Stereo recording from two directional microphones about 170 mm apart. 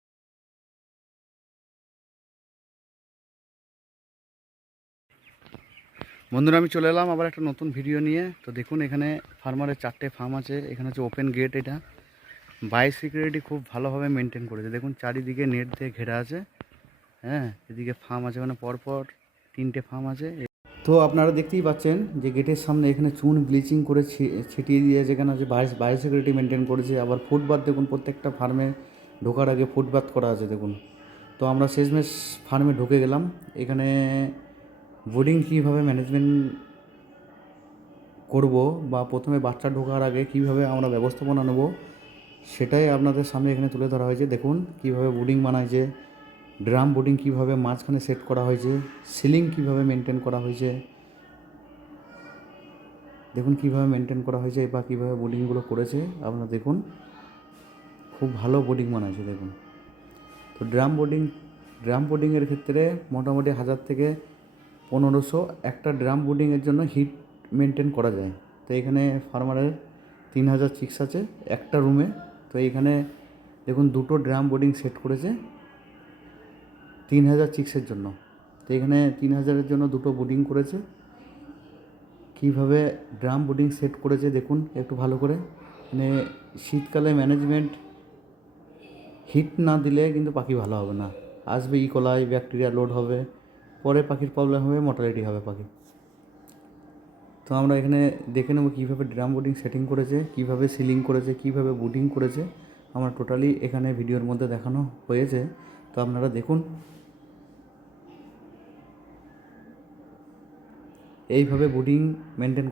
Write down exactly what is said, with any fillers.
বন্ধুরা আমি চলে এলাম আবার একটা নতুন ভিডিও নিয়ে। তো দেখুন এখানে ফার্মারের চারটে ফার্ম আছে। এখানে হচ্ছে ওপেন গেট, এটা বাই সিকিউরিটি খুব ভালোভাবে মেনটেন করেছে। দেখুন চারিদিকে নেট দিয়ে ঘেরা আছে। হ্যাঁ, এদিকে ফার্ম আছে, মানে পরপর তিনটে ফার্ম আছে। তো আপনারা দেখতেই পাচ্ছেন যে গেটের সামনে এখানে চুন ব্লিচিং করে ছিটিয়ে দিয়েছে। এখানে হচ্ছে বাই বাই সিকিউরিটি মেনটেন করেছে। আবার ফুটপাথ দেখুন, প্রত্যেকটা ফার্মে ঢোকার আগে ফুটপাথ করা আছে দেখুন। তো আমরা শেষমেশ ফার্মে ঢুকে গেলাম। এখানে ব্রিডিং কীভাবে ম্যানেজমেন্ট করব বা প্রথমে বাচ্চা ঢোকার আগে কীভাবে আমরা ব্যবস্থাপনা নেব সেটাই আপনাদের সামনে এখানে তুলে ধরা হয়েছে। দেখুন কীভাবে ব্রিডিং বানাইছে, ড্রাম ব্রিডিং কীভাবে মাঝখানে সেট করা হয়েছে, সিলিং কীভাবে মেনটেন করা হয়েছে, দেখুন কীভাবে মেনটেন করা হয়েছে বা কীভাবে ব্রিডিংগুলো করেছে আপনারা দেখুন। খুব ভালো ব্রিডিং বানাইছে দেখুন। তো ড্রাম ব্রিডিং ড্রাম ব্রিডিংয়ের ক্ষেত্রে মোটামুটি হাজার থেকে পনেরোশো একটা ড্রাম ব্রিডিংয়ের জন্য হিট মেনটেন করা যায়। তো এখানে ফার্মারের তিন হাজার চিক্স আছে একটা রুমে। তো এইখানে দেখুন দুটো ড্রাম ব্রিডিং সেট করেছে তিন হাজার চিক্সের জন্য। তো এখানে তিন হাজারের জন্য দুটো ব্রিডিং করেছে। কীভাবে ড্রাম ব্রিডিং সেট করেছে দেখুন একটু ভালো করে। মানে শীতকালে ম্যানেজমেন্ট হিট না দিলে কিন্তু পাখি ভালো হবে না। আসবে ইকোলাই, ব্যাকটেরিয়া লোড হবে, পরে পাখির প্রবলেম হবে, মর্টালিটি হবে পাখি। তো আমরা এখানে দেখে নেব কীভাবে ড্রাম ব্রিডিং সেটিং করেছে, কীভাবে সিলিং করেছে, কীভাবে ব্রিডিং করেছে। আমরা টোটালি এখানে ভিডিওর মধ্যে দেখানো হয়েছে। তো আপনারা দেখুন এইভাবে ব্রিডিং মেনটেন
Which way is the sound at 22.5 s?
30° right (ahead or behind).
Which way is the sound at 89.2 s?
30° right (ahead or behind).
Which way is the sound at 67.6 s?
30° right (ahead or behind).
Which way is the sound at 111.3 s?
25° right (ahead or behind).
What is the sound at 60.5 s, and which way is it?
A man's voice, 30° right (ahead or behind).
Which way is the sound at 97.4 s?
30° right (ahead or behind).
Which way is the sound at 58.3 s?
30° right (ahead or behind).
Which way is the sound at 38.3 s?
30° right (ahead or behind).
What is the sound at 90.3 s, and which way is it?
Speech, 30° right (ahead or behind).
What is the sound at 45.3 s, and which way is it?
Speech, 35° right (ahead or behind).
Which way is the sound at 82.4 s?
25° right (ahead or behind).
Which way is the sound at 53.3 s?
35° right (ahead or behind).